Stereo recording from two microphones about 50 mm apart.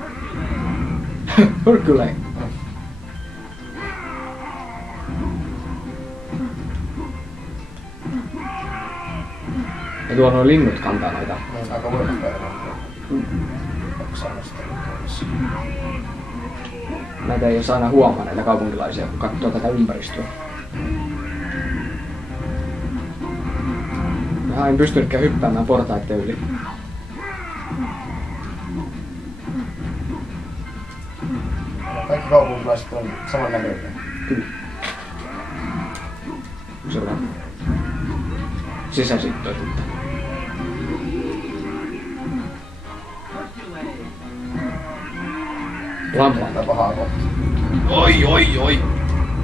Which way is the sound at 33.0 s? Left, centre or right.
Centre.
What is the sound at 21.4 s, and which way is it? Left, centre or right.
Music, centre.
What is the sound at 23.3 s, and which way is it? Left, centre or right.
Music, centre.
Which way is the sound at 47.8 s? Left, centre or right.
Right.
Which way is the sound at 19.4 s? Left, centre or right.
Right.